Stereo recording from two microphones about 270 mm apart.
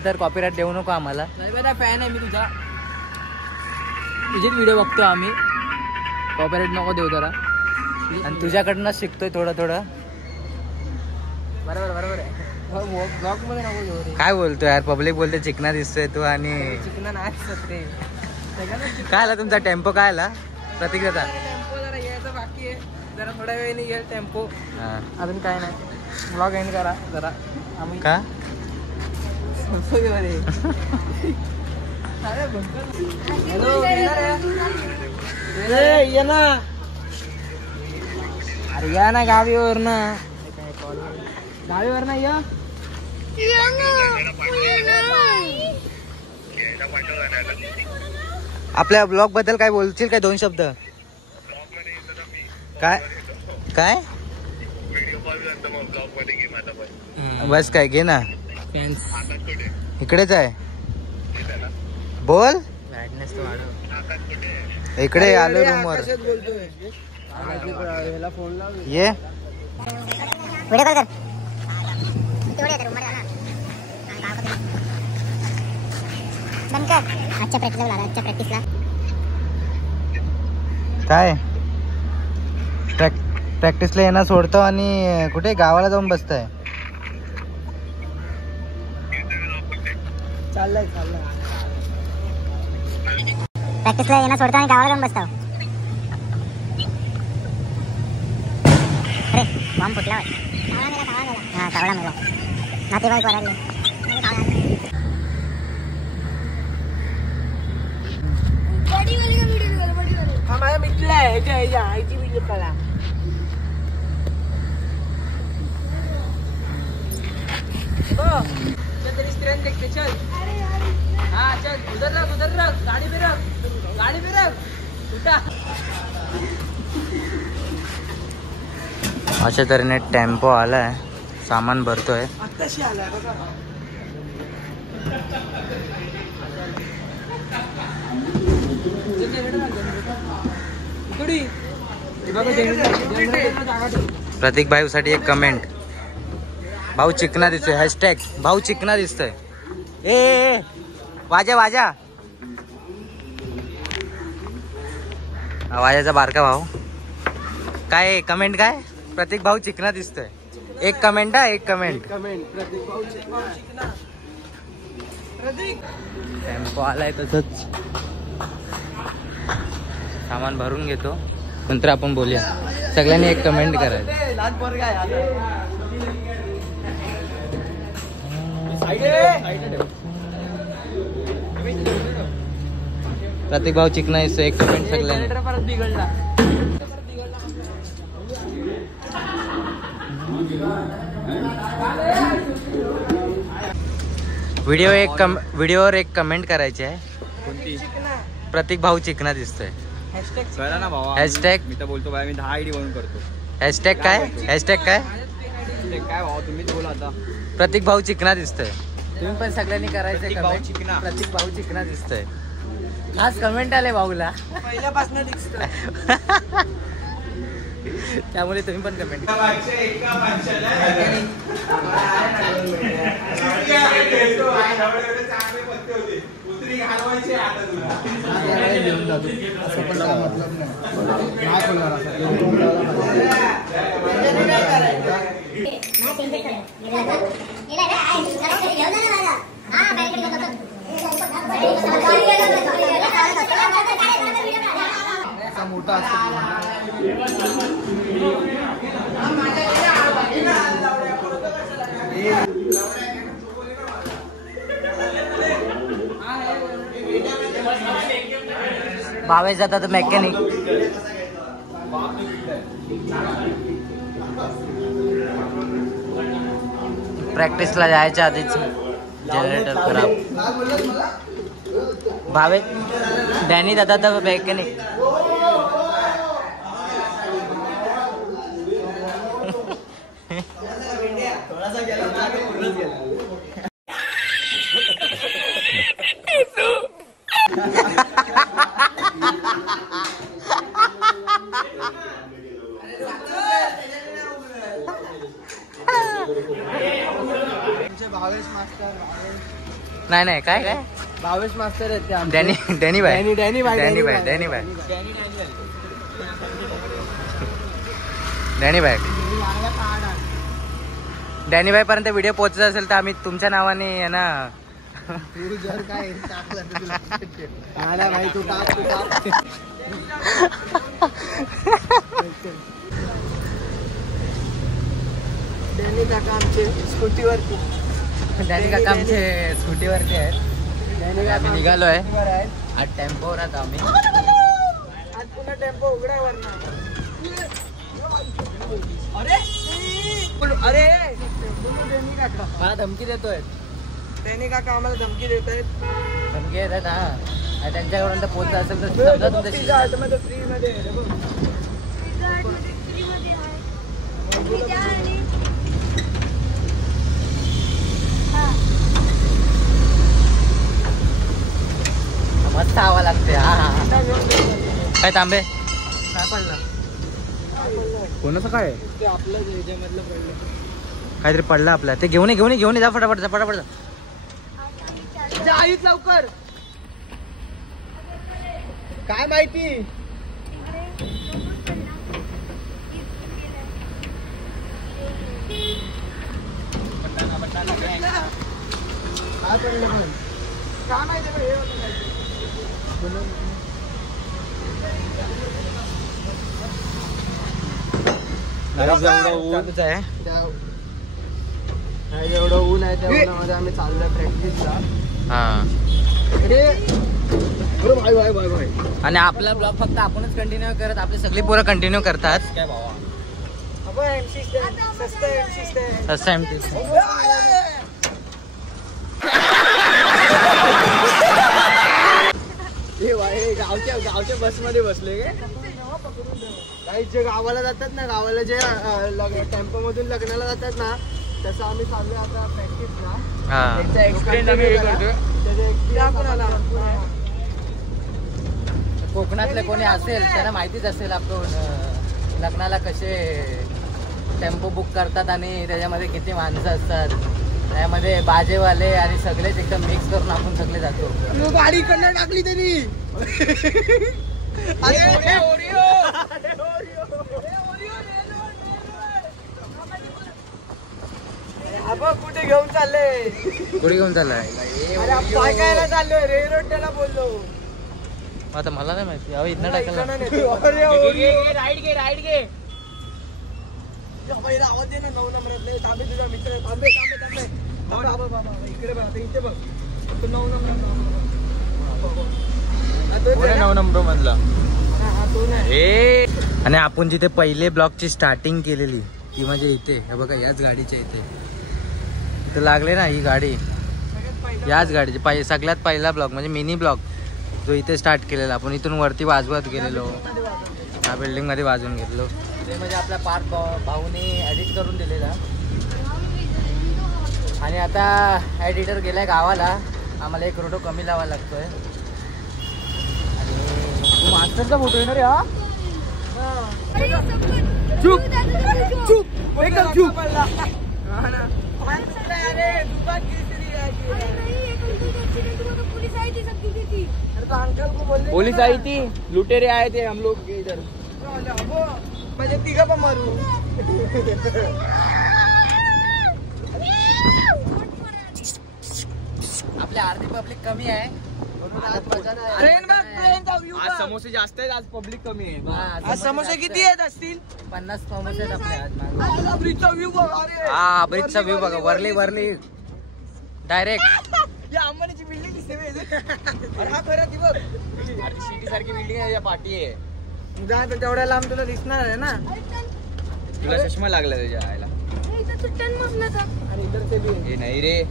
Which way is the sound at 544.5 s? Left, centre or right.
Right.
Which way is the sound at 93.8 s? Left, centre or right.
Centre.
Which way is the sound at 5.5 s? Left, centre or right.
Centre.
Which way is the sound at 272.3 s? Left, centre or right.
Centre.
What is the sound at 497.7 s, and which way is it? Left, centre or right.
Speech, centre.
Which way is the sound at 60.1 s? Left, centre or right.
Centre.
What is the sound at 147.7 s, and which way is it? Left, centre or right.
Speech, centre.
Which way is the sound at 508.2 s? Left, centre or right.
Centre.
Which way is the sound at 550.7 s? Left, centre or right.
Centre.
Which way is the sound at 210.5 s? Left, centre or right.
Right.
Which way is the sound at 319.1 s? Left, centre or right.
Centre.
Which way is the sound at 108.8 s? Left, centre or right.
Centre.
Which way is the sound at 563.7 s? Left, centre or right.
Right.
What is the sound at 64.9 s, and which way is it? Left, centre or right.
A man's voice, centre.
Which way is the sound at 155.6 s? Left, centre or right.
Centre.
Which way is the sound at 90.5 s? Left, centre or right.
Right.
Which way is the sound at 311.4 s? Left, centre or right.
Centre.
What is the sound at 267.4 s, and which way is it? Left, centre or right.
Speech, centre.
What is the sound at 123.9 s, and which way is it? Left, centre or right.
Speech, centre.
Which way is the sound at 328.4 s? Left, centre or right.
Centre.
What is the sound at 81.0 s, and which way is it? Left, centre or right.
Speech, centre.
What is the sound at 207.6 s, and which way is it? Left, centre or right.
Speech, centre.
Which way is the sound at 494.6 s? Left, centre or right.
Centre.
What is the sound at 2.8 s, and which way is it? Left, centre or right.
Vehicle, centre.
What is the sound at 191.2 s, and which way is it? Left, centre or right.
Speech, centre.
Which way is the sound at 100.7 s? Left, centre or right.
Left.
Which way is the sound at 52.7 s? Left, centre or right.
Centre.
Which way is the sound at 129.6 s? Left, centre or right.
Centre.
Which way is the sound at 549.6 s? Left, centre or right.
Right.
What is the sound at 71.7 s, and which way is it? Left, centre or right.
Boat, centre.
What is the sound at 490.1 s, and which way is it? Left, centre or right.
Speech, left.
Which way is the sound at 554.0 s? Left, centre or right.
Right.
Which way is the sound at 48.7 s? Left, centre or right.
Centre.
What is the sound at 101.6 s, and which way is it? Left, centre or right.
A woman's voice, centre.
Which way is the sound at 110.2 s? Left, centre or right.
Centre.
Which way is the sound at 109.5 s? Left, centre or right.
Centre.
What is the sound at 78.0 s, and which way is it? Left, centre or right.
Speech, left.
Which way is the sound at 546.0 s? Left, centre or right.
Right.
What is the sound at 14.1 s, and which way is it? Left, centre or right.
Speech, centre.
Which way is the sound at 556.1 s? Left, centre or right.
Right.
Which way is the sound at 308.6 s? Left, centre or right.
Centre.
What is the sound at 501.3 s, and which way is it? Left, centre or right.
Speech, centre.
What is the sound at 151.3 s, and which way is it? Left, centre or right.
Speech, centre.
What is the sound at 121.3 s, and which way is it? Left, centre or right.
Speech, centre.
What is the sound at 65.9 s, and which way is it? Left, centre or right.
A man's voice, left.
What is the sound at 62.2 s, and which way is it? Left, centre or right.
A man's voice, centre.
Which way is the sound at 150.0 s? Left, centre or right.
Left.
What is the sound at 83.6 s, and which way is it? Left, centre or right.
Speech, centre.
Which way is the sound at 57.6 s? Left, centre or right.
Centre.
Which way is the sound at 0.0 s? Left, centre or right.
Centre.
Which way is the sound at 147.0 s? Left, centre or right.
Centre.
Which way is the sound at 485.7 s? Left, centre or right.
Right.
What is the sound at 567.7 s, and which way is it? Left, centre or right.
Speech, right.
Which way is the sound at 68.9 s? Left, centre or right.
Centre.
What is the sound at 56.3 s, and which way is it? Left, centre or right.
Speech, left.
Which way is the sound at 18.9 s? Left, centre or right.
Centre.